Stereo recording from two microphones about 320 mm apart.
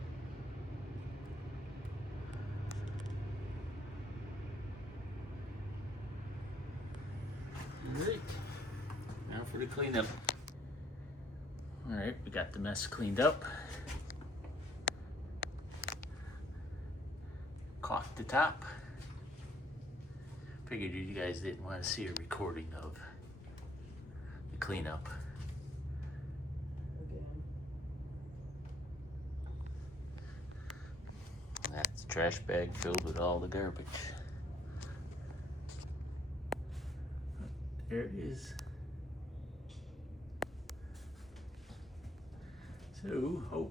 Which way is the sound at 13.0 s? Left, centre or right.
Centre.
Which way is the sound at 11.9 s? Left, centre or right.
Centre.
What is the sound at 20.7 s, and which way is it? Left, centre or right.
Speech, centre.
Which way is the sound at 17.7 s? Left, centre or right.
Centre.